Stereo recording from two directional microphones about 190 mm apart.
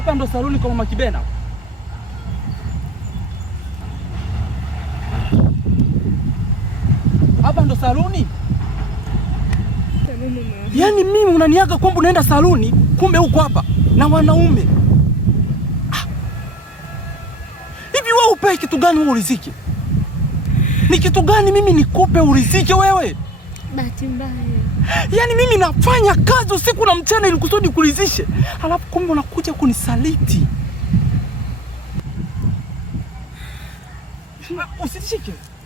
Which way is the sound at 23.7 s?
45° left (ahead or behind).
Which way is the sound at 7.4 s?
5° right (ahead or behind).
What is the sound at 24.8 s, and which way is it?
Speech, 5° left (ahead or behind).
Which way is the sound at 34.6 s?
5° right (ahead or behind).